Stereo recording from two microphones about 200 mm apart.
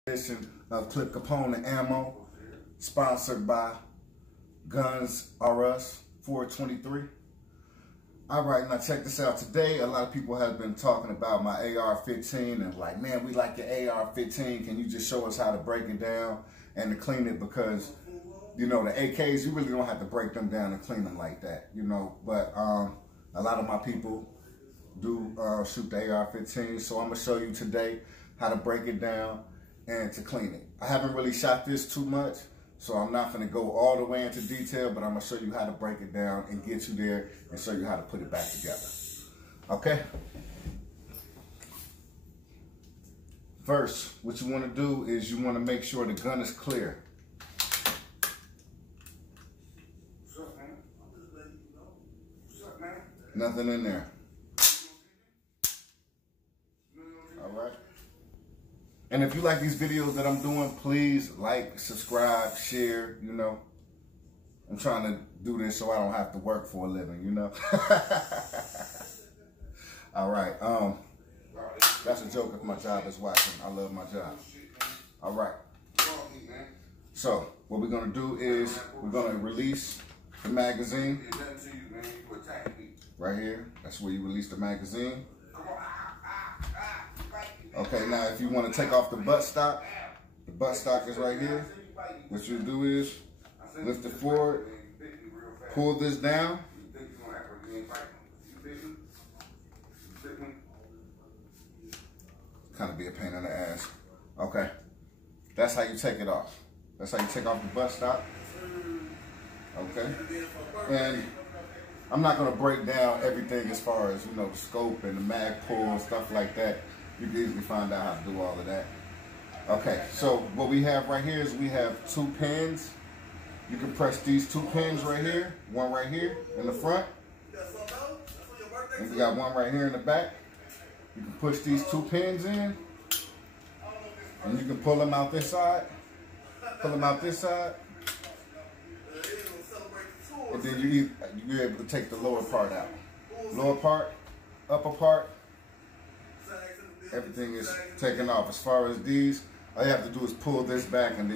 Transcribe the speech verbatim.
Edition of Clip Capone Ammo, sponsored by Guns R Us four twenty-three. All right, now check this out. Today, a lot of people have been talking about my A R fifteen and like, man, we like your A R fifteen. Can you just show us how to break it down and to clean it? Because, you know, the A Ks, you really don't have to break them down and clean them like that, you know. But um, a lot of my people do uh, shoot the A R fifteen, so I'm going to show you today how to break it down and to clean it. I haven't really shot this too much, so I'm not going to go all the way into detail, but I'm going to show you how to break it down and get you there and show you how to put it back together. Okay? First, what you want to do is you want to make sure the gun is clear. Nothing in there. All right? And if you like these videos that I'm doing, please like, subscribe, share, you know. I'm trying to do this so I don't have to work for a living, you know. All right. Um, that's a joke if my job is watching. I love my job. All right. So what we're going to do is we're going to release the magazine. Right here. That's where you release the magazine. Okay, now if you want to take off the buttstock, the buttstock is right here. What you do is lift it forward, pull this down, kind of be a pain in the ass. Okay, that's how you take it off. That's how you take off the buttstock. Okay, and I'm not going to break down everything as far as, you know, the scope and the mag pull and stuff like that. You can easily find out how to do all of that. Okay, so what we have right here is we have two pins. You can press these two pins right here, one right here in the front, and we got one right here in the back. You can push these two pins in, and you can pull them out this side, pull them out this side, and then you, you're able to take the lower part out. Lower part, upper part, everything is taken off. As far as these, all you have to do is pull this back and then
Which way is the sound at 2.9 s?
15° left (ahead or behind).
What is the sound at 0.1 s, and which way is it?
Speech, 15° left (ahead or behind).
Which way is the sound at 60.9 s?
10° left (ahead or behind).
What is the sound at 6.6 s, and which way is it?
Speech, 10° left (ahead or behind).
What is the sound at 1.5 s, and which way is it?
Speech, 15° left (ahead or behind).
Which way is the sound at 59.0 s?
10° left (ahead or behind).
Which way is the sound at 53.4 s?
15° left (ahead or behind).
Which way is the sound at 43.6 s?
Centre (ahead or behind).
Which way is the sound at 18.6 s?
10° left (ahead or behind).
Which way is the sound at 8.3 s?
15° left (ahead or behind).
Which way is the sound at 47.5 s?
5° right (ahead or behind).